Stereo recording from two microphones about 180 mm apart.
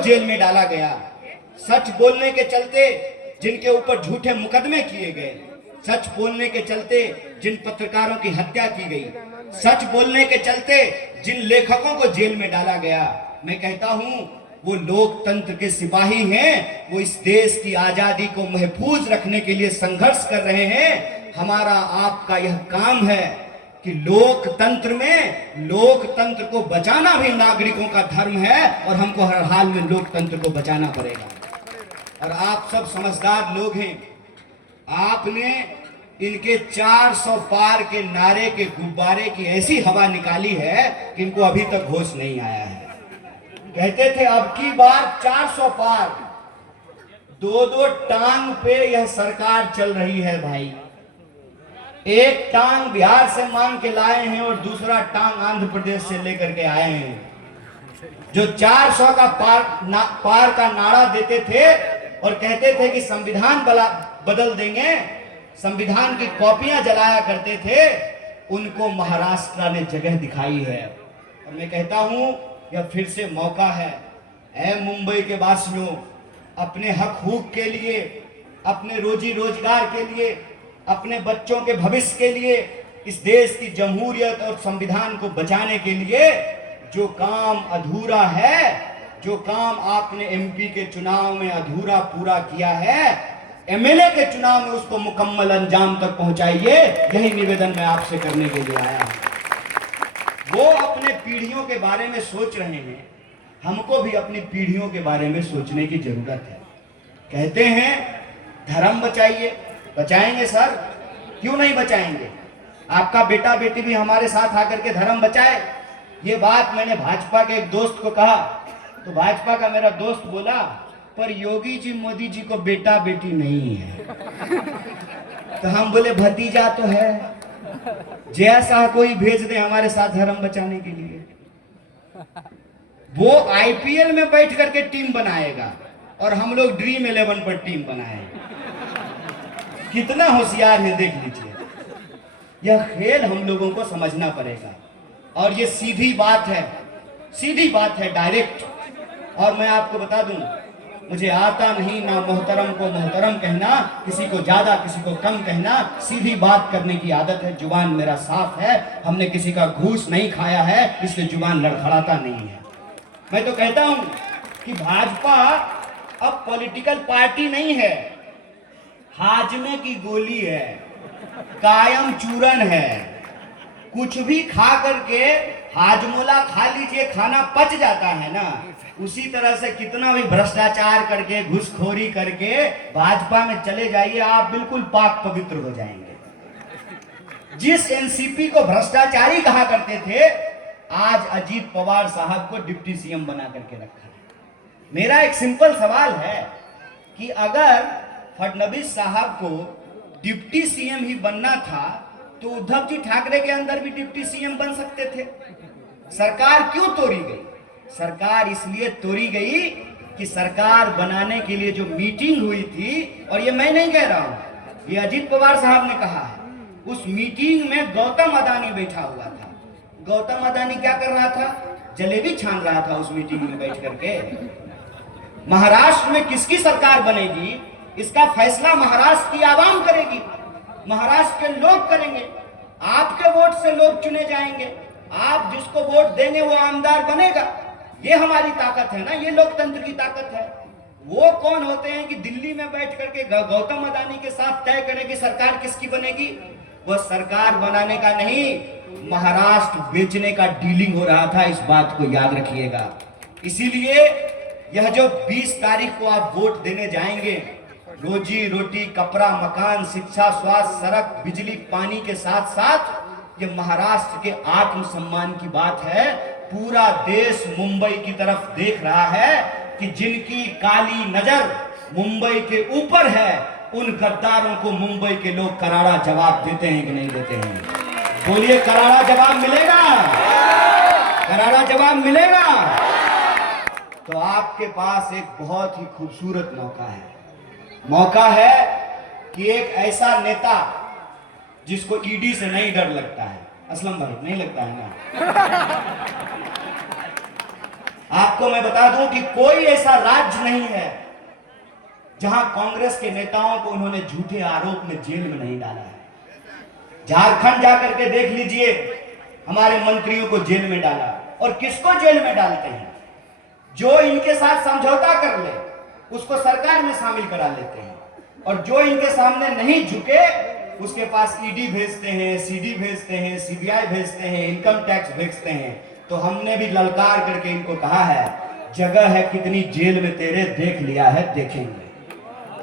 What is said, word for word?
Jail में डाला गया। सच बोलने के चलते जिनके ऊपर झूठे मुकदमे किए गए, सच बोलने के चलते जिन पत्रकारों की हत्या की गई, सच बोलने के चलते जिन लेखकों को जेल में डाला गया, मैं कहता हूं वो लोकतंत्र के सिपाही हैं। वो इस देश की आजादी को महफूज रखने के लिए संघर्ष कर रहे हैं। हमारा आपका यह काम है कि लोकतंत्र में लोकतंत्र को बचाना भी नागरिकों का धर्म है और हमको हर हाल में लोकतंत्र को बचाना पड़ेगा। और आप सब समझदार लोग हैं, आपने इनके चार सौ पार के नारे के गुब्बारे की ऐसी हवा निकाली है कि इनको अभी तक होश नहीं आया है। कहते थे अब की बार चार सौ पार, दो दो टांग पे यह सरकार चल रही है भाई। एक टांग बिहार से मांग के लाए हैं और दूसरा टांग आंध्र प्रदेश से लेकर के आए हैं। जो चार सौ का पार ना, पार का नारा देते थे और कहते थे कि संविधान बदल देंगे, संविधान की कॉपियां जलाया करते थे, उनको महाराष्ट्र ने जगह दिखाई है। और मैं कहता हूं यह फिर से मौका है। ऐ मुंबई के वासियों, अपने हक हुक के लिए, अपने रोजी रोजगार के लिए, अपने बच्चों के भविष्य के लिए, इस देश की जमहूरियत और संविधान को बचाने के लिए जो काम अधूरा है, जो काम आपने एमपी के चुनाव में अधूरा पूरा किया है, एमएलए के चुनाव में उसको मुकम्मल अंजाम तक पहुंचाइए। यही निवेदन मैं आपसे करने के लिए आया हूं। वो अपने पीढ़ियों के बारे में सोच रहे हैं, हमको भी अपनी पीढ़ियों के बारे में सोचने की जरूरत है। कहते हैं धर्म बचाइए, बचाएंगे सर, क्यों नहीं बचाएंगे? आपका बेटा बेटी भी हमारे साथ आकर के धर्म बचाए। ये बात मैंने भाजपा के एक दोस्त को कहा तो भाजपा का मेरा दोस्त बोला, पर योगी जी मोदी जी को बेटा बेटी नहीं है। तो हम बोले भतीजा तो है, जैसा कोई भेज दे हमारे साथ धर्म बचाने के लिए। वो आईपीएल में बैठ करके टीम बनाएगा और हम लोग ड्रीम इलेवन पर टीम बनाएंगे। कितना होशियार है देख लीजिए। यह खेल हम लोगों को समझना पड़ेगा। और ये सीधी बात है, सीधी बात है, डायरेक्ट। और मैं आपको बता दूं, मुझे आता नहीं ना मोहतरम को मोहतरम कहना, किसी को ज्यादा किसी को कम कहना। सीधी बात करने की आदत है, जुबान मेरा साफ है। हमने किसी का घूस नहीं खाया है, इसलिए जुबान लड़खड़ाता नहीं है। मैं तो कहता हूं कि भाजपा अब पॉलिटिकल पार्टी नहीं है, हाजमे की गोली है, कायम चूरन है, कुछ भी खा करके हाजमोला खा लीजिए, खाना पच जाता है ना। उसी तरह से कितना भी भ्रष्टाचार करके घुसखोरी करके भाजपा में चले जाइए, आप बिल्कुल पाक पवित्र हो जाएंगे। जिस एनसीपी को भ्रष्टाचारी कहा करते थे, आज अजीत पवार साहब को डिप्टी सीएम बना करके रखा है। मेरा एक सिंपल सवाल है कि अगर फडणवीस साहब को डिप्टी सीएम ही बनना था तो उद्धव जी ठाकरे के अंदर भी डिप्टी सीएम बन सकते थे। सरकार क्यों तोड़ी गई? सरकार इसलिए तोड़ी गई कि सरकार बनाने के लिए जो मीटिंग हुई थी, और ये मैं नहीं कह रहा हूं, ये अजीत पवार साहब ने कहा है, उस मीटिंग में गौतम अदानी बैठा हुआ था। गौतम अदानी क्या कर रहा था? जलेबी छान रहा था उस मीटिंग में बैठ करके। महाराष्ट्र में किसकी सरकार बनेगी, इसका फैसला महाराष्ट्र की आवाम करेगी, महाराष्ट्र के लोग करेंगे। आपके वोट से लोग चुने जाएंगे, आप जिसको वोट देंगे वो आमदार बनेगा। ये हमारी ताकत है ना, ये लोकतंत्र की ताकत है। वो कौन होते हैं कि दिल्ली में बैठ करके गौतम अदानी के साथ तय करें कि सरकार किसकी बनेगी? वो सरकार बनाने का नहीं, महाराष्ट्र बेचने का डीलिंग हो रहा था, इस बात को याद रखिएगा। इसीलिए यह जो बीस तारीख को आप वोट देने जाएंगे, रोजी रोटी, कपड़ा, मकान, शिक्षा, स्वास्थ्य, सड़क, बिजली, पानी के साथ साथ ये महाराष्ट्र के आत्मसम्मान की बात है। पूरा देश मुंबई की तरफ देख रहा है कि जिनकी काली नजर मुंबई के ऊपर है, उन गद्दारों को मुंबई के लोग करारा जवाब देते हैं कि नहीं देते हैं? बोलिए, करारा जवाब मिलेगा? करारा जवाब मिलेगा? तो आपके पास एक बहुत ही खूबसूरत मौका है। मौका है कि एक ऐसा नेता जिसको ईडी से नहीं डर लगता है, असलम भाई नहीं लगता है ना? आपको मैं बता दूं कि कोई ऐसा राज्य नहीं है जहां कांग्रेस के नेताओं को उन्होंने झूठे आरोप में जेल में नहीं डाला है। झारखंड जाकर के देख लीजिए, हमारे मंत्रियों को जेल में डाला। और किसको जेल में डालते हैं? जो इनके साथ समझौता कर ले उसको सरकार में शामिल करा लेते हैं, और जो इनके सामने नहीं झुके उसके पास ईडी भेजते हैं, सीडी भेजते हैं, सीबीआई भेजते हैं, इनकम टैक्स भेजते हैं। तो हमने भी ललकार करके इनको कहा है, जगह है कितनी जेल में तेरे, देख लिया है, देखेंगे।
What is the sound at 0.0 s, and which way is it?
A man's voice, 70° right (ahead or behind).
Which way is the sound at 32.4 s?
70° right (ahead or behind).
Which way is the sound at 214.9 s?
70° right (ahead or behind).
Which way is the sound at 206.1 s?
70° right (ahead or behind).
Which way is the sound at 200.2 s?
70° right (ahead or behind).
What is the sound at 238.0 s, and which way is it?
A man's voice, 80° right.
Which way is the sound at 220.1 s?
70° right (ahead or behind).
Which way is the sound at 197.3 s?
45° right (ahead or behind).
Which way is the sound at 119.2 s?
30° right (ahead or behind).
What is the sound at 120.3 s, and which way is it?
A man's voice, 55° right (ahead or behind).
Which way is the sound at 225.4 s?
70° right (ahead or behind).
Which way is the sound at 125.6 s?
75° right (ahead or behind).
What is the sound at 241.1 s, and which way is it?
A man's voice, 70° right (ahead or behind).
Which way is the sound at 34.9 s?
70° right (ahead or behind).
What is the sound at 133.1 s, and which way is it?
A man's voice, 75° right (ahead or behind).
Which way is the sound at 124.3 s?
5° right (ahead or behind).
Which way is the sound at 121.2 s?
65° right (ahead or behind).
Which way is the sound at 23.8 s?
70° right (ahead or behind).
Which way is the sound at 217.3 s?
70° right (ahead or behind).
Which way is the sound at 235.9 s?
70° right (ahead or behind).